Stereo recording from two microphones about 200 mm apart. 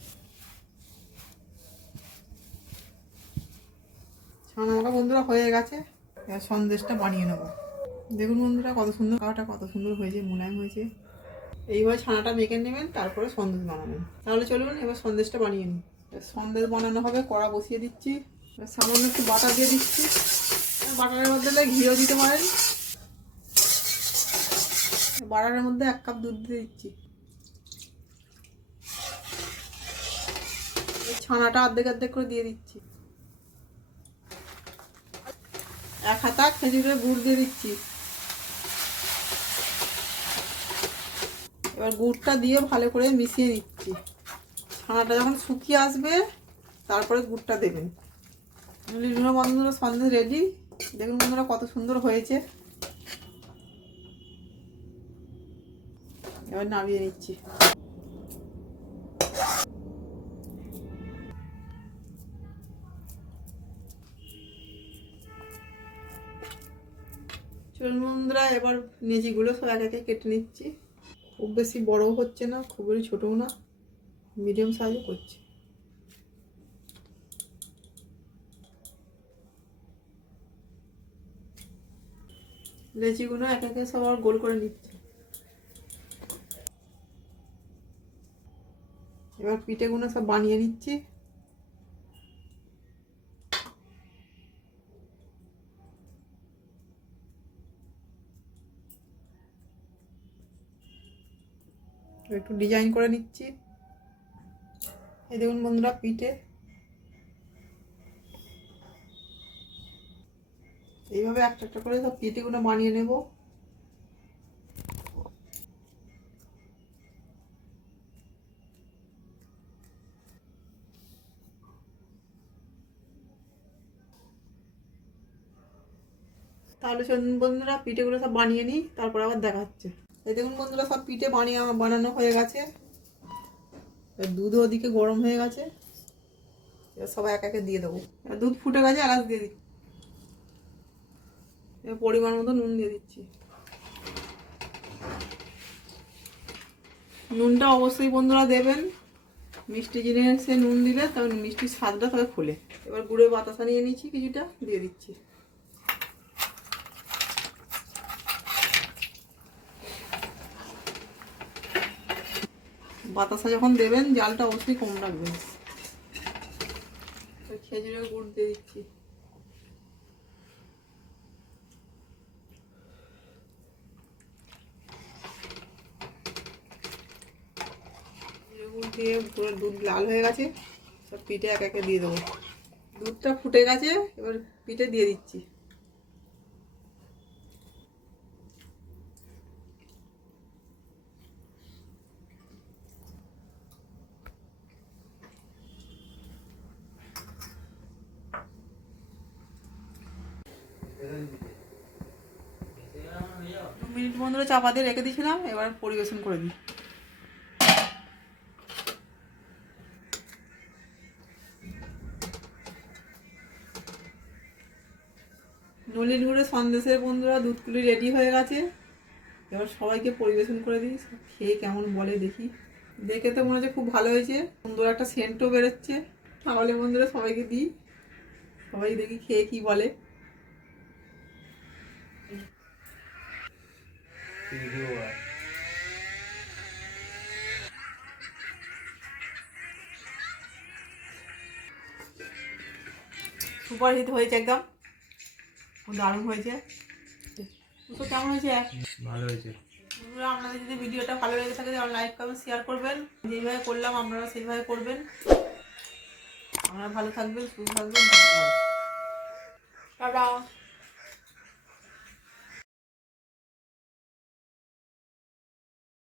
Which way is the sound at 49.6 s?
30° right (ahead or behind).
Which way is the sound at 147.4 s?
20° right (ahead or behind).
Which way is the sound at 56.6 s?
30° right (ahead or behind).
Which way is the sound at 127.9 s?
30° right (ahead or behind).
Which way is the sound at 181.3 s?
35° right (ahead or behind).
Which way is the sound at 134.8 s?
30° right (ahead or behind).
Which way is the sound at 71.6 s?
50° right (ahead or behind).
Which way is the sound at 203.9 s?
10° right (ahead or behind).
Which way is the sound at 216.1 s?
35° right (ahead or behind).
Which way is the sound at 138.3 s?
15° right (ahead or behind).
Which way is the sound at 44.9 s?
25° right (ahead or behind).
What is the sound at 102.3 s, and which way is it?
Speech, 50° right (ahead or behind).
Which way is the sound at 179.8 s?
35° right (ahead or behind).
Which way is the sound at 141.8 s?
30° right (ahead or behind).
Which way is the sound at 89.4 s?
35° right (ahead or behind).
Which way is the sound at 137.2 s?
Centre (ahead or behind).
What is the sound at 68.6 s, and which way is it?
Speech, 35° right (ahead or behind).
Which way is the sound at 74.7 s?
50° right (ahead or behind).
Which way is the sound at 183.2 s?
25° right (ahead or behind).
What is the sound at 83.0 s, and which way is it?
Speech, 20° right (ahead or behind).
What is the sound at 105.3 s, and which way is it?
Speech, 40° right (ahead or behind).